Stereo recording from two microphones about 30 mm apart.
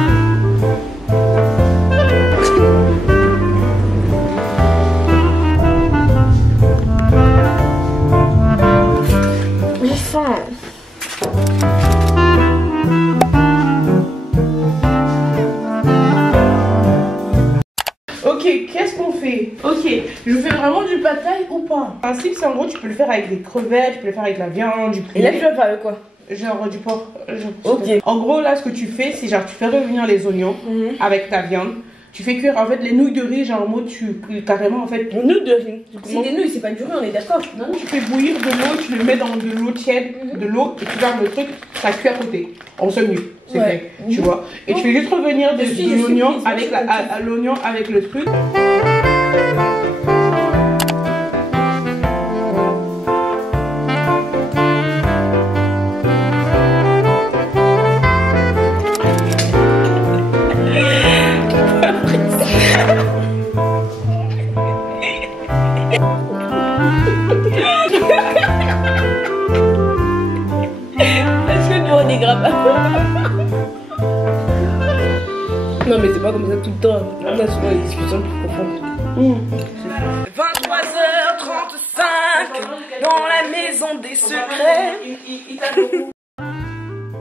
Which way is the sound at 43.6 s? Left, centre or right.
Right.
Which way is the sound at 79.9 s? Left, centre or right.
Right.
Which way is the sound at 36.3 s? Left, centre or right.
Right.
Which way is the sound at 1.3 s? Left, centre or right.
Centre.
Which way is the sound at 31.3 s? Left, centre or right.
Right.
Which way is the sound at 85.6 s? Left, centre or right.
Left.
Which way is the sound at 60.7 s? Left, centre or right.
Centre.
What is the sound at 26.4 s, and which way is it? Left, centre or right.
Speech, right.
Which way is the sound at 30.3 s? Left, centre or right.
Centre.